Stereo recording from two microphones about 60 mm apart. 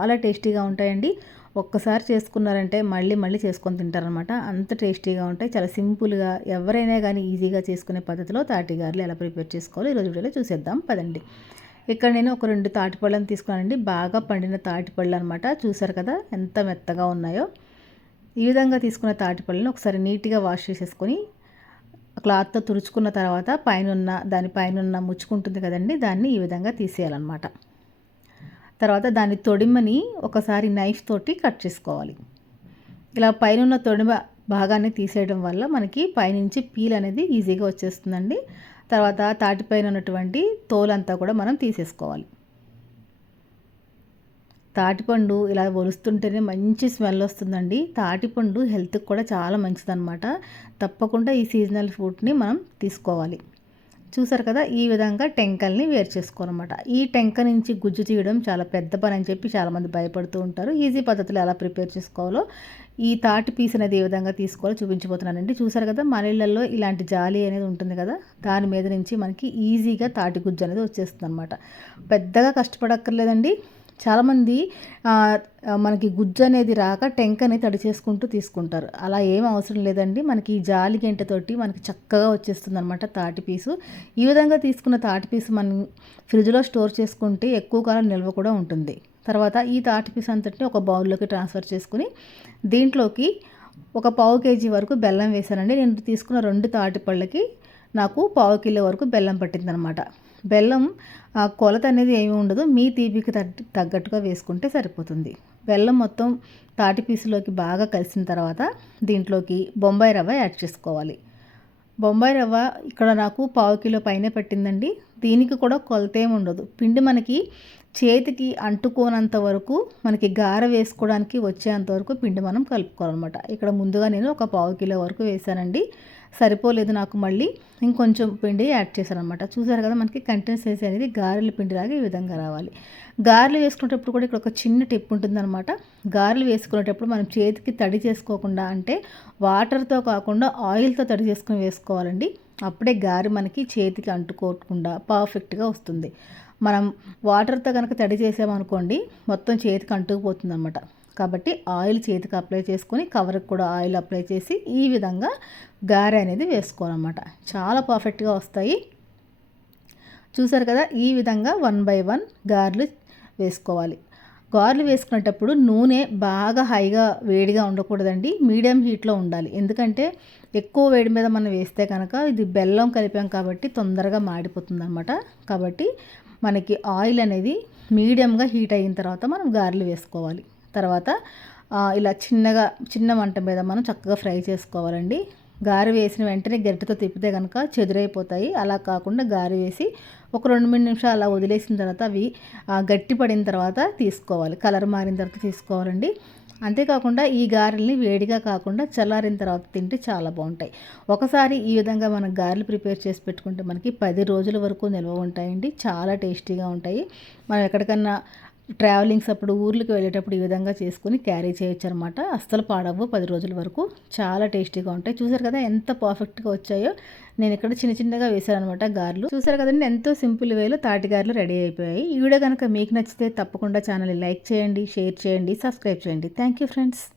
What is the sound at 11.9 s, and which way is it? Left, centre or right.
A woman's voice, left.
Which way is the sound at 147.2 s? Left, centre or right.
Left.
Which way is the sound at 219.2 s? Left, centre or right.
Left.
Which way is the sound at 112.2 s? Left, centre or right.
Left.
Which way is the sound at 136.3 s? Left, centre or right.
Left.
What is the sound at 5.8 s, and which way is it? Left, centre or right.
Speech, left.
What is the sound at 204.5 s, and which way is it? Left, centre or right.
A woman's voice, left.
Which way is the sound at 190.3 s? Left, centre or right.
Left.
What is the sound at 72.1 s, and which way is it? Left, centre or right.
A woman's voice, left.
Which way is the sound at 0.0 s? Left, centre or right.
Left.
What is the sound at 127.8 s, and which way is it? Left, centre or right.
A woman's voice, left.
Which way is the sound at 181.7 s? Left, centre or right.
Left.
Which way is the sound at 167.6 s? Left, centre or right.
Left.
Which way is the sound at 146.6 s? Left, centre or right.
Left.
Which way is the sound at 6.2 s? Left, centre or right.
Left.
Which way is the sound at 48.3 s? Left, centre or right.
Left.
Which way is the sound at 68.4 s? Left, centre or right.
Left.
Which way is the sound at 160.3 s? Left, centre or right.
Left.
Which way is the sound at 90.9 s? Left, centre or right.
Left.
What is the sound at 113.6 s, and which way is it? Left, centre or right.
A woman's voice, left.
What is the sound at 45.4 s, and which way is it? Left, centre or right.
A woman's voice, left.